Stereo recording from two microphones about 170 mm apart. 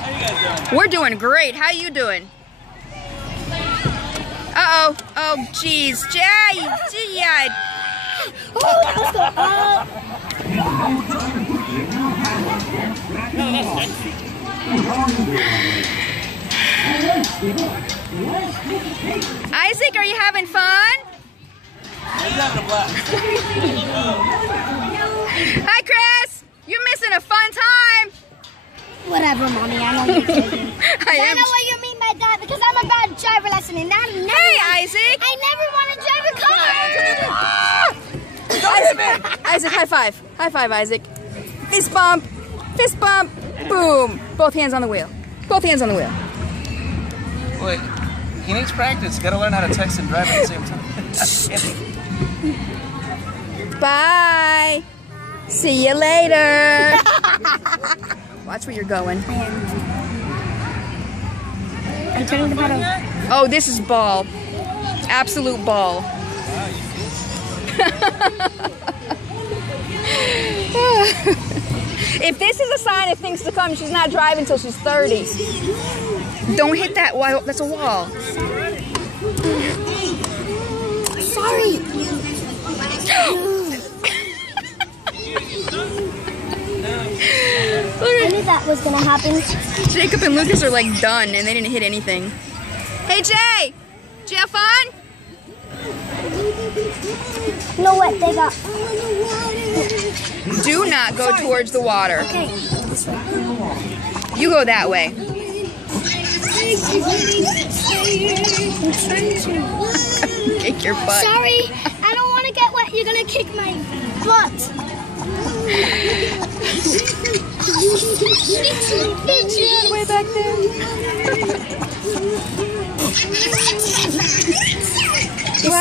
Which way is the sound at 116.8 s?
45° right (ahead or behind).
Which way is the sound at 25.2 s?
15° right (ahead or behind).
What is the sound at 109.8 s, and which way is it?
Speech, 60° right (ahead or behind).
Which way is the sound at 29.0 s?
50° right (ahead or behind).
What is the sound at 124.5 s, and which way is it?
Children playing, 55° left (ahead or behind).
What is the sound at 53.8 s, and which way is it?
Speech, 20° left (ahead or behind).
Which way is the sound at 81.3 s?
10° right (ahead or behind).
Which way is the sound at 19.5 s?
10° right (ahead or behind).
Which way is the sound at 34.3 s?
5° left (ahead or behind).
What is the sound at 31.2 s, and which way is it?
A woman's voice, 50° right (ahead or behind).